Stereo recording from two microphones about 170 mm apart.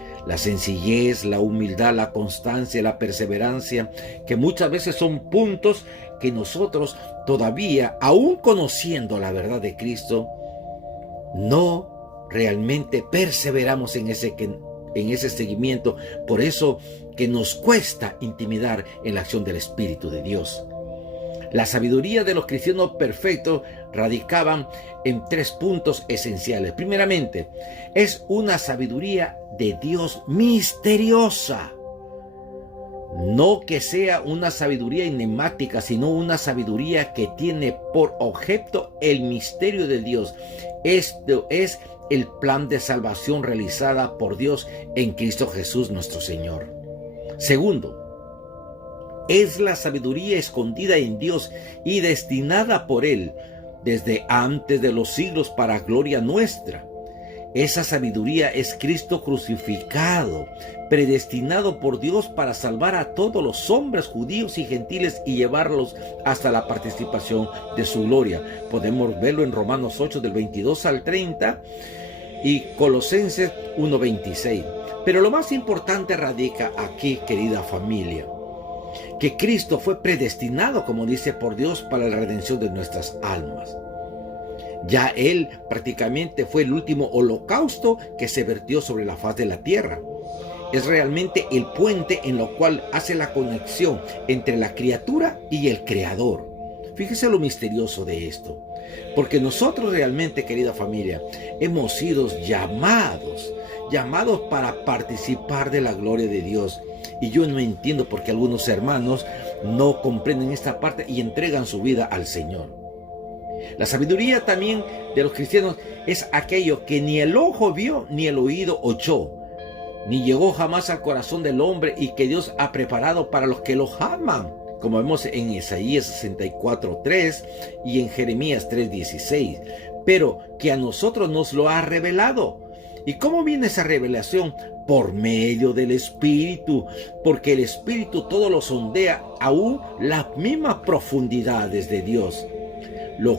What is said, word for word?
La sencillez, la humildad, la constancia, la perseverancia, que muchas veces son puntos que nosotros todavía, aún conociendo la verdad de Cristo, no realmente perseveramos en ese, en ese seguimiento. Por eso que nos cuesta intimidar en la acción del Espíritu de Dios. La sabiduría de los cristianos perfectos radicaban en tres puntos esenciales. Primeramente, es una sabiduría de Dios misteriosa. No que sea una sabiduría enigmática, sino una sabiduría que tiene por objeto el misterio de Dios. Esto es el plan de salvación realizada por Dios en Cristo Jesús nuestro Señor. Segundo, es la sabiduría escondida en Dios y destinada por Él desde antes de los siglos para gloria nuestra. Esa sabiduría es Cristo crucificado, predestinado por Dios para salvar a todos los hombres judíos y gentiles y llevarlos hasta la participación de su gloria. Podemos verlo en Romanos ocho del veintidós al treinta y Colosenses uno veintiséis. Pero lo más importante radica aquí, querida familia, que Cristo fue predestinado, como dice, por Dios para la redención de nuestras almas. Ya Él prácticamente fue el último holocausto que se vertió sobre la faz de la tierra. Es realmente el puente en lo cual hace la conexión entre la criatura y el Creador. Fíjese lo misterioso de esto. Porque nosotros realmente, querida familia, hemos sido llamados, llamados para participar de la gloria de Dios. Y yo no entiendo por qué algunos hermanos no comprenden esta parte y entregan su vida al Señor. La sabiduría también de los cristianos es aquello que ni el ojo vio, ni el oído oyó, ni llegó jamás al corazón del hombre, y que Dios ha preparado para los que los aman, como vemos en Isaías sesenta y cuatro tres y en Jeremías tres dieciséis, pero que a nosotros nos lo ha revelado. ¿Y cómo viene esa revelación? Por medio del Espíritu, porque el Espíritu todo lo sondea, aún las mismas profundidades de Dios. Lo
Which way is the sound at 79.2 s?
55° right (ahead or behind).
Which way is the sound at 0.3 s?
50° right (ahead or behind).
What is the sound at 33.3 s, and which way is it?
Speech, 50° right (ahead or behind).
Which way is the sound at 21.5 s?
50° right (ahead or behind).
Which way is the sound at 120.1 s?
50° right (ahead or behind).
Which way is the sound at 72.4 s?
55° right (ahead or behind).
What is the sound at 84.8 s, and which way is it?
Speech, 50° right (ahead or behind).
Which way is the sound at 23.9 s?
50° right (ahead or behind).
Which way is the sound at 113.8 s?
50° right (ahead or behind).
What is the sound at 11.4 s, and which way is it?
Speech, 50° right (ahead or behind).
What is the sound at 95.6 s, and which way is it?
A man's voice, 55° right (ahead or behind).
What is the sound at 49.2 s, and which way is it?
A man's voice, 50° right (ahead or behind).